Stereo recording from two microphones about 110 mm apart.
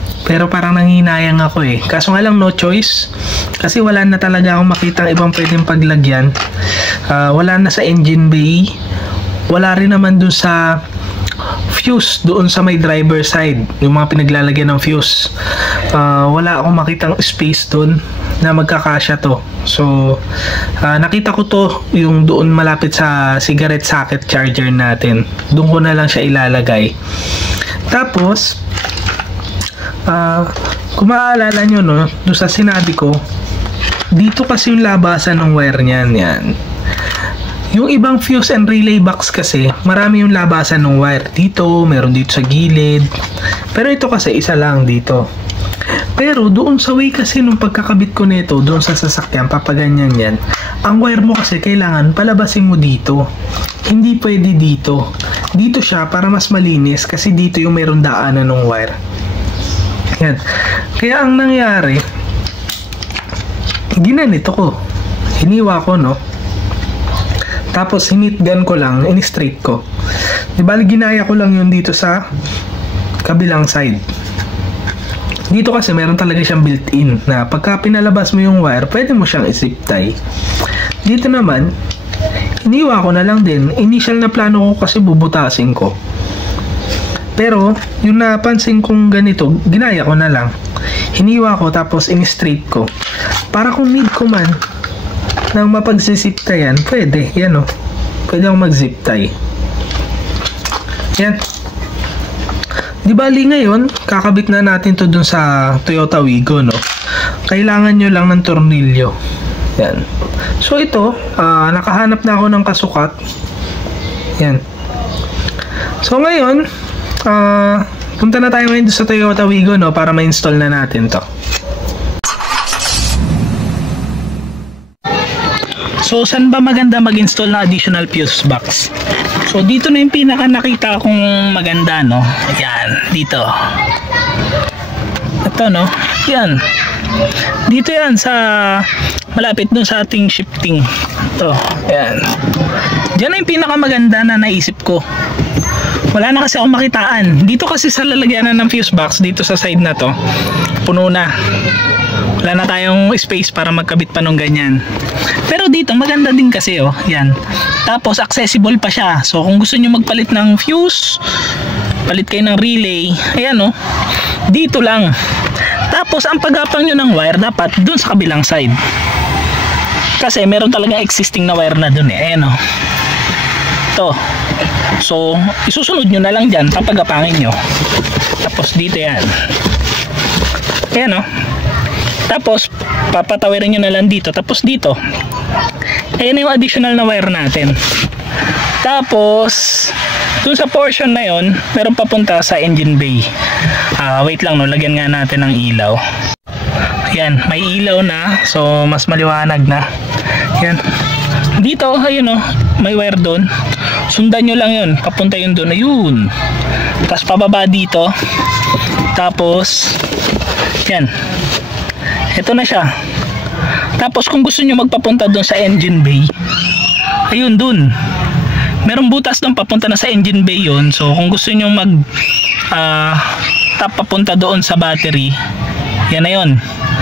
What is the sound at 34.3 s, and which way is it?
Speech, 10° right (ahead or behind).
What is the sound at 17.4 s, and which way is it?
Speech, 15° right (ahead or behind).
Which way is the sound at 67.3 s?
25° left (ahead or behind).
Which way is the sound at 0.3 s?
5° right (ahead or behind).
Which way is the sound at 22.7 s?
5° right (ahead or behind).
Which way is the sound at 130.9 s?
10° right (ahead or behind).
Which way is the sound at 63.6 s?
10° left (ahead or behind).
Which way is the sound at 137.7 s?
15° right (ahead or behind).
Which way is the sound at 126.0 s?
5° right (ahead or behind).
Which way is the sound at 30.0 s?
30° right (ahead or behind).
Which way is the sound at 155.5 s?
15° right (ahead or behind).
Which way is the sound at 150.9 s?
5° right (ahead or behind).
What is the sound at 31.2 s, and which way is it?
Speech, centre (ahead or behind).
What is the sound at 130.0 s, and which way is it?
Speech, 15° right (ahead or behind).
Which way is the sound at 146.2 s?
20° right (ahead or behind).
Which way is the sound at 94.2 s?
40° left (ahead or behind).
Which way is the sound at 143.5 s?
20° right (ahead or behind).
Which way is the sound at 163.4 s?
15° right (ahead or behind).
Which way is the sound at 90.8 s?
15° left (ahead or behind).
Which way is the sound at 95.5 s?
20° left (ahead or behind).